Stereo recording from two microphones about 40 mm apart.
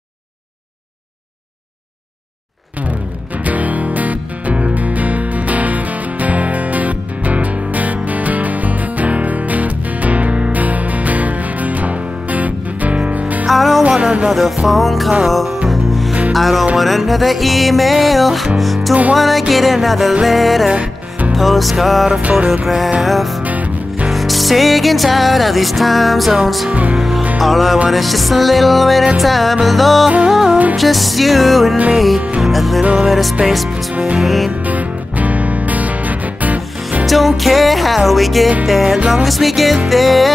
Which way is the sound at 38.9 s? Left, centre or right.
Right.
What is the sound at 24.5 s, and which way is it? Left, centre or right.
Music, centre.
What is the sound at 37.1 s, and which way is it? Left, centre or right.
Music, centre.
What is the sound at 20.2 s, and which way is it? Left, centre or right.
Music, centre.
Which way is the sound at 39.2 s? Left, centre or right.
Centre.